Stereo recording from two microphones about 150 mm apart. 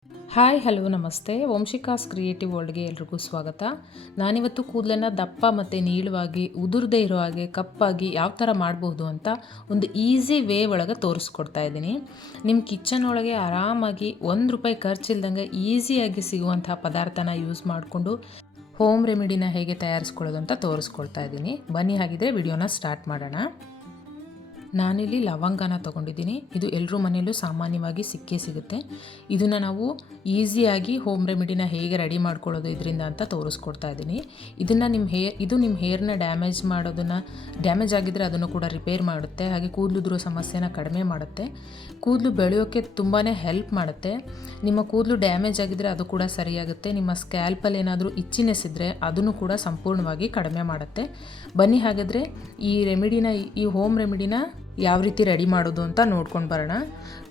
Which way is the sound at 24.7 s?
40° left (ahead or behind).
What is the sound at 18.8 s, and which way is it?
Music, 25° left (ahead or behind).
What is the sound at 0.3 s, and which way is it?
Speech, 45° left (ahead or behind).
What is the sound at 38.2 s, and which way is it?
Speech, 30° left (ahead or behind).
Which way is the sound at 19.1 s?
30° left (ahead or behind).